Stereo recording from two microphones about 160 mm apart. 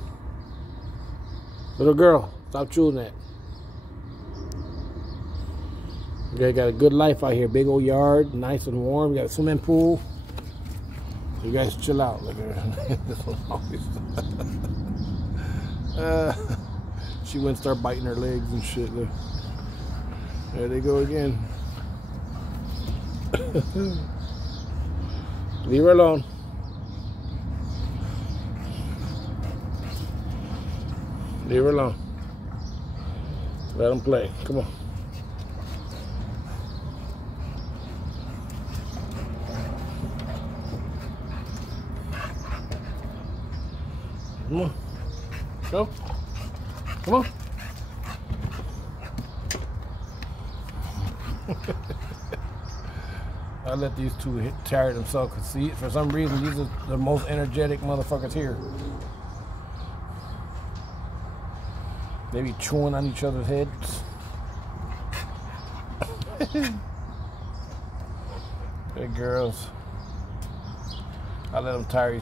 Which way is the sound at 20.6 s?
5° right (ahead or behind).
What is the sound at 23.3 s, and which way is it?
Speech, 5° left (ahead or behind).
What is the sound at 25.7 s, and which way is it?
Speech, 5° left (ahead or behind).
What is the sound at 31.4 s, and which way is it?
Speech, centre (ahead or behind).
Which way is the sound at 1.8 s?
5° right (ahead or behind).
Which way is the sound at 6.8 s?
10° right (ahead or behind).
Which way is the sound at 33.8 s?
Centre (ahead or behind).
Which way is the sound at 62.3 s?
10° right (ahead or behind).